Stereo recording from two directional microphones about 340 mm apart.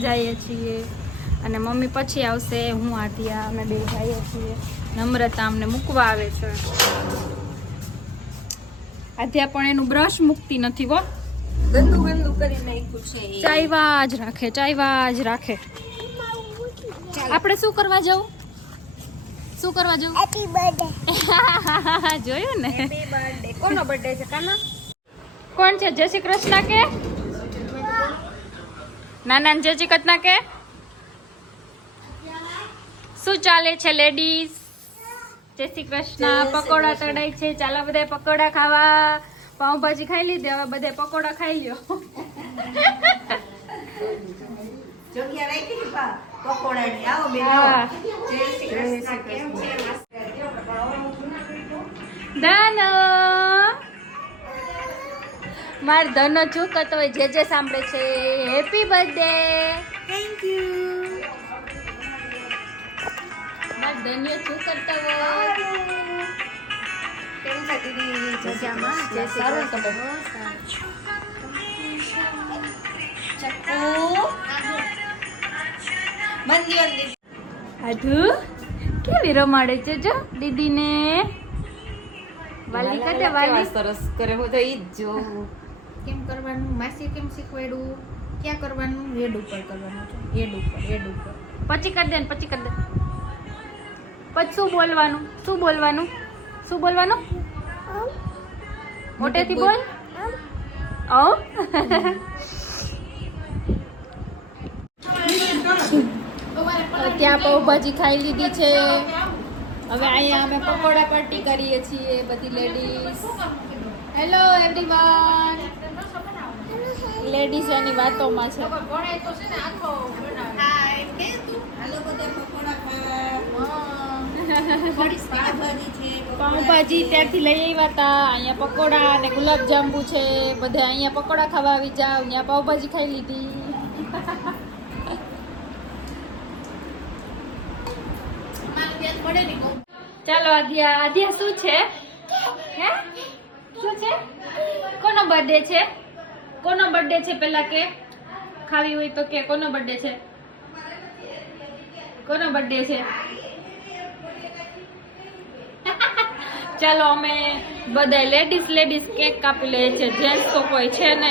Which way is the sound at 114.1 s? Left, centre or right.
Right.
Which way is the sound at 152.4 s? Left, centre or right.
Centre.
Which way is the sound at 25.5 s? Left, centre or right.
Centre.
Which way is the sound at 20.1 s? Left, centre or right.
Centre.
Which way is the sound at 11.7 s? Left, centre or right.
Centre.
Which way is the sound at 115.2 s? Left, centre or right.
Right.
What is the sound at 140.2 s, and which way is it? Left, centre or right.
A woman's voice, centre.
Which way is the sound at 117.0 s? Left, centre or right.
Centre.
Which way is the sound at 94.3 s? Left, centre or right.
Centre.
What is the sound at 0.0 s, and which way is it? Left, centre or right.
A woman's voice, centre.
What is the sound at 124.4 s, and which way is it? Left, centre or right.
A woman's voice, right.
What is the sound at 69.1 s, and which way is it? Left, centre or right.
A woman's voice, centre.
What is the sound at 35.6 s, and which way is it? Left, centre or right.
A woman's voice, centre.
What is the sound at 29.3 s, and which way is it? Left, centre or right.
A woman's voice, centre.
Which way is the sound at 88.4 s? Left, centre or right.
Centre.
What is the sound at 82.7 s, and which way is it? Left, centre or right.
A woman's voice, centre.